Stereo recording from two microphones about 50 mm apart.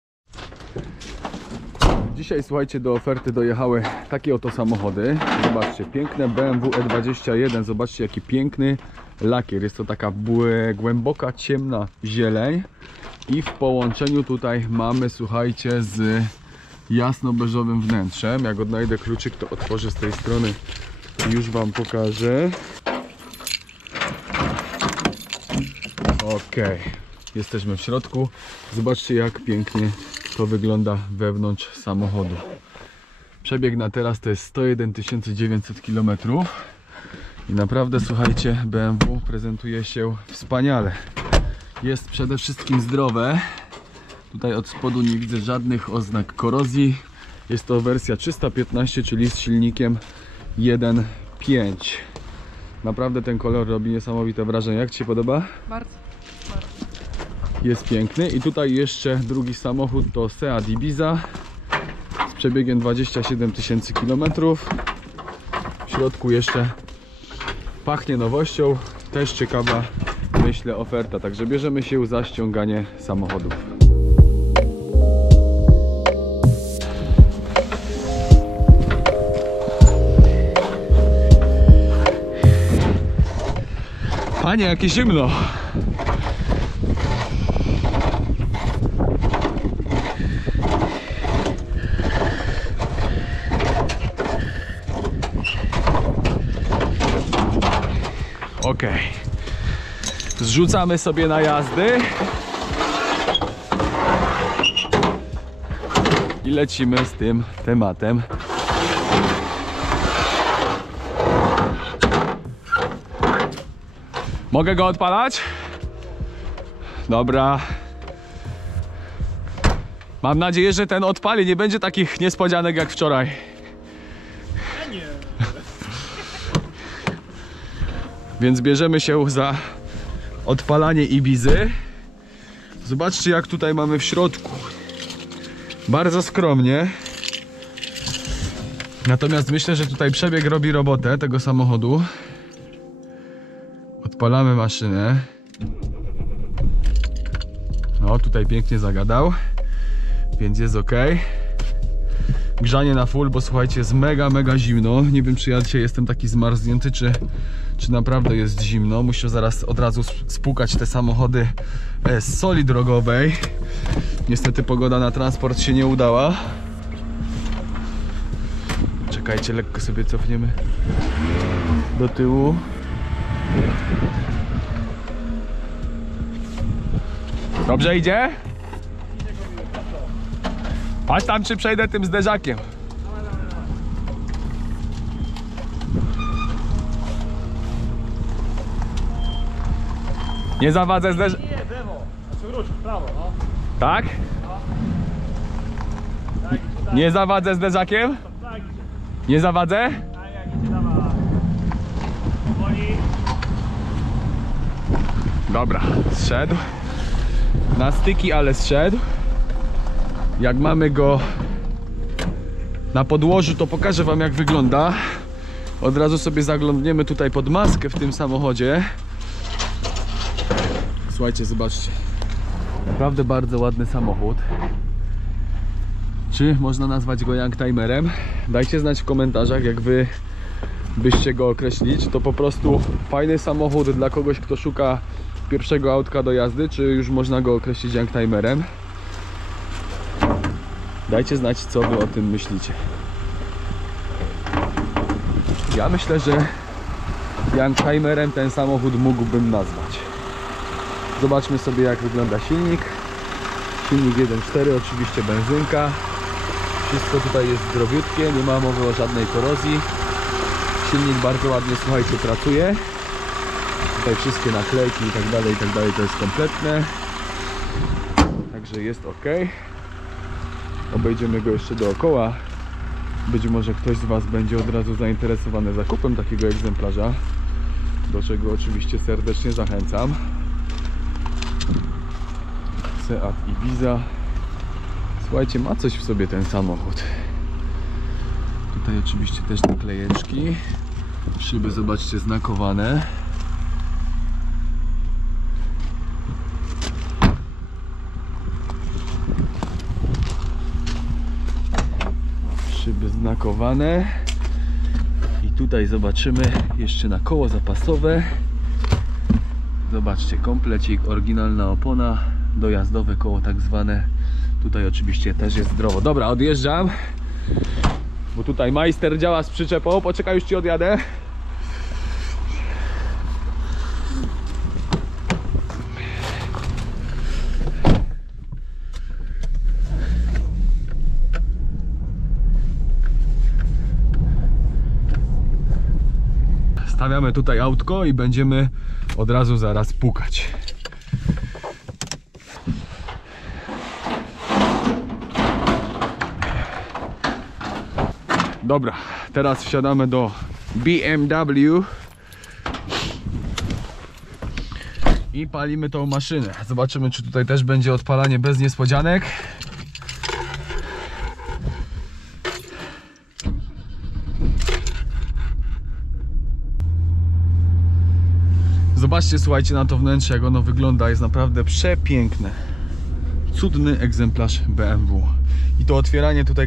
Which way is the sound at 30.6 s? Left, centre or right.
Centre.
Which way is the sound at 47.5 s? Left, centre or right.
Left.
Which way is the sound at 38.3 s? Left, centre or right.
Centre.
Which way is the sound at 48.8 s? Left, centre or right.
Left.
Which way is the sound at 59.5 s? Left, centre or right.
Left.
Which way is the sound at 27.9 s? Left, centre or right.
Centre.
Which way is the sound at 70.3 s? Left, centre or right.
Right.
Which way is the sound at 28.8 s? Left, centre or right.
Centre.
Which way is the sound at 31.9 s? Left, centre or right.
Centre.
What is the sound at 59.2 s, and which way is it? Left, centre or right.
Speech, centre.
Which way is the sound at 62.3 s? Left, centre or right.
Left.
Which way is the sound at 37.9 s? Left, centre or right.
Centre.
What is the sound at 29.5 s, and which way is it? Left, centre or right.
Speech, centre.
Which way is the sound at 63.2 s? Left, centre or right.
Centre.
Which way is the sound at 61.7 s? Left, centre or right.
Centre.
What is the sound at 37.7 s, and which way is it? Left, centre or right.
Speech, centre.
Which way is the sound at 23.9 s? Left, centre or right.
Centre.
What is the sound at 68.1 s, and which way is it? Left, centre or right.
Speech, centre.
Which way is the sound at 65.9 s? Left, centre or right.
Centre.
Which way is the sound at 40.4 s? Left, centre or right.
Centre.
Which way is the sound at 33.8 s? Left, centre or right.
Left.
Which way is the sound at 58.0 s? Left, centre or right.
Centre.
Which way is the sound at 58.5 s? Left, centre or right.
Centre.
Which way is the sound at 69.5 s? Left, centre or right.
Centre.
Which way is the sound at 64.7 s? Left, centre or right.
Centre.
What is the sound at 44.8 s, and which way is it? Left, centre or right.
Speech, centre.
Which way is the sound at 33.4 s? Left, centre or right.
Left.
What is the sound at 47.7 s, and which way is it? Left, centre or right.
Speech, centre.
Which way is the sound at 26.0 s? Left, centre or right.
Right.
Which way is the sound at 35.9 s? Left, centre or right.
Centre.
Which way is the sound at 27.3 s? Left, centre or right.
Right.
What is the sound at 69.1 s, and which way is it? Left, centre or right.
Speech, centre.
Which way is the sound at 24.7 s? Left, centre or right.
Centre.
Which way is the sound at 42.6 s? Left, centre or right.
Centre.